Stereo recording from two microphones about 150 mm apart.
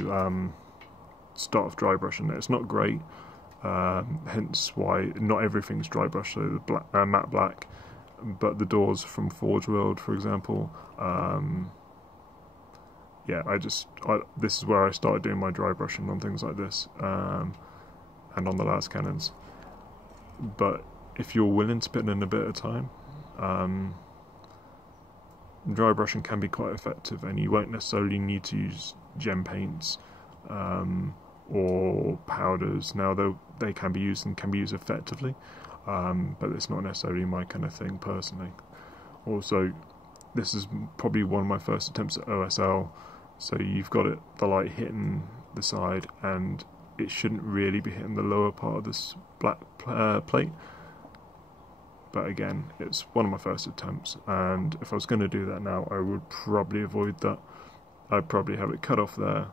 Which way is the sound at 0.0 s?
15° right (ahead or behind).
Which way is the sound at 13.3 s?
10° right (ahead or behind).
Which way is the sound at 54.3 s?
10° right (ahead or behind).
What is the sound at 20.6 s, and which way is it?
Speech, 15° right (ahead or behind).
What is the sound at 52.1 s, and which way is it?
Speech, 10° right (ahead or behind).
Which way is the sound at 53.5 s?
35° right (ahead or behind).